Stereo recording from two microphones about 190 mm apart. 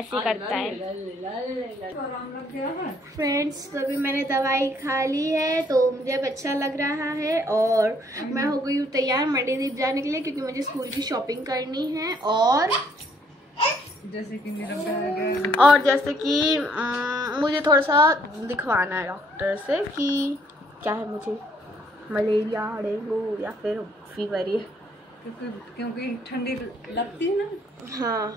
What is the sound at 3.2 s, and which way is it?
A woman's voice, 20° right (ahead or behind).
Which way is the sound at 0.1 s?
5° right (ahead or behind).